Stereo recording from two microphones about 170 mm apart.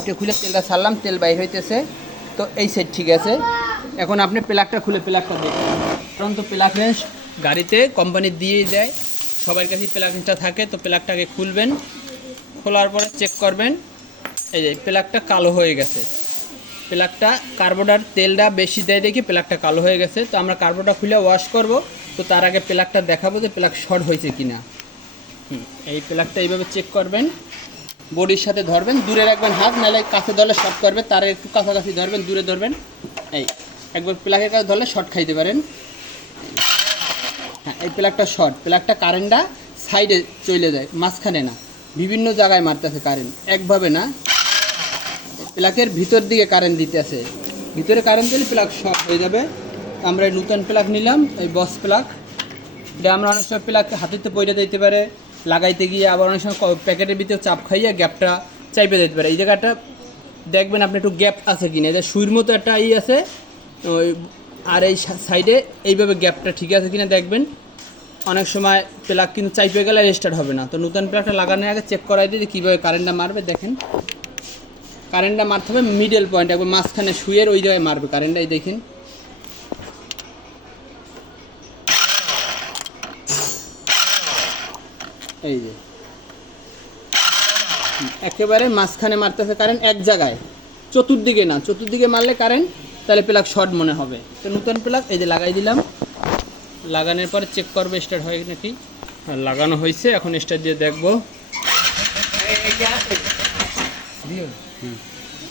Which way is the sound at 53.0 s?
30° left (ahead or behind).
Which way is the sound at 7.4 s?
60° left (ahead or behind).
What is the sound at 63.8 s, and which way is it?
Speech, 50° left (ahead or behind).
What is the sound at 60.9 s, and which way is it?
Speech, 30° left (ahead or behind).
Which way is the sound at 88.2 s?
40° left (ahead or behind).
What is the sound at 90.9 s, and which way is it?
Speech, 30° left (ahead or behind).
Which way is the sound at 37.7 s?
30° left (ahead or behind).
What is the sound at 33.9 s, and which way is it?
Speech, 25° left (ahead or behind).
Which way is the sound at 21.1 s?
45° left (ahead or behind).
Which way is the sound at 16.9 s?
50° left (ahead or behind).